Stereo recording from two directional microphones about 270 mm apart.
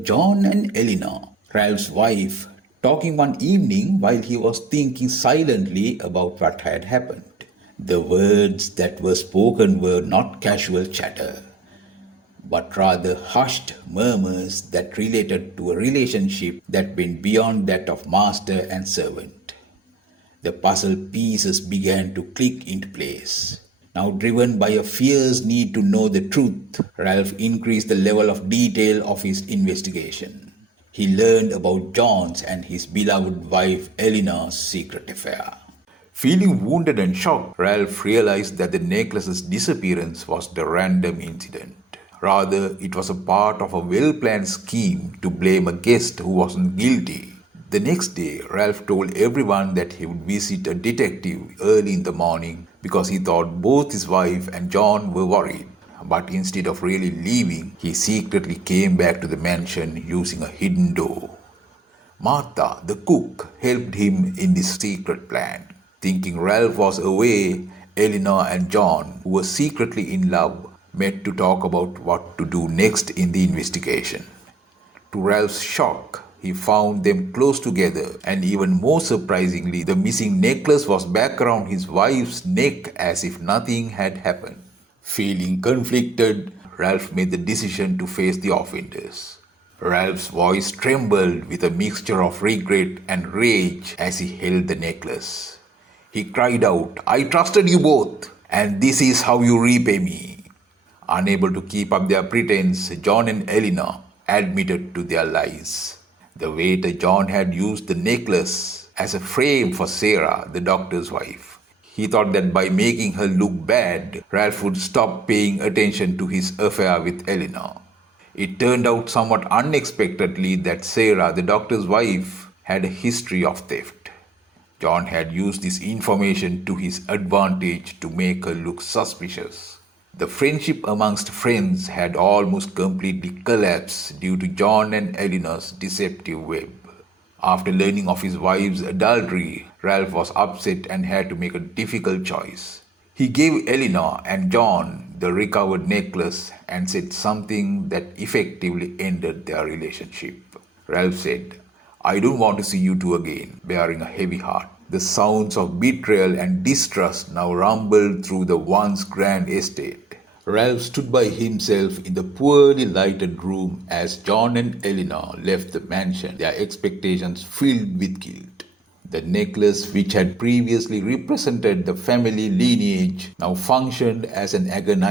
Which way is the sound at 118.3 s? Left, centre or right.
Centre.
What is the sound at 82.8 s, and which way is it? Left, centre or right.
A man's voice, centre.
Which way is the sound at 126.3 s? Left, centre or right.
Centre.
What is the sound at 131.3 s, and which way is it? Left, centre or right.
A man's voice, centre.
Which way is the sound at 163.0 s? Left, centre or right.
Centre.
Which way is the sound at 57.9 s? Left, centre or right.
Centre.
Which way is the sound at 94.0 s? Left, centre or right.
Centre.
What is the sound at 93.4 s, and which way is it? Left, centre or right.
Speech, right.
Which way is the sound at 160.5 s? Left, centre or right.
Centre.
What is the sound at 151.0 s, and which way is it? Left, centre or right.
A man's voice, centre.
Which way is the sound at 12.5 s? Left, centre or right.
Right.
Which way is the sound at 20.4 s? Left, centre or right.
Right.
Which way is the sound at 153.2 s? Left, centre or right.
Right.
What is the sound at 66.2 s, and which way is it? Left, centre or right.
A man's voice, centre.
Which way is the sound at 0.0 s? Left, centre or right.
Right.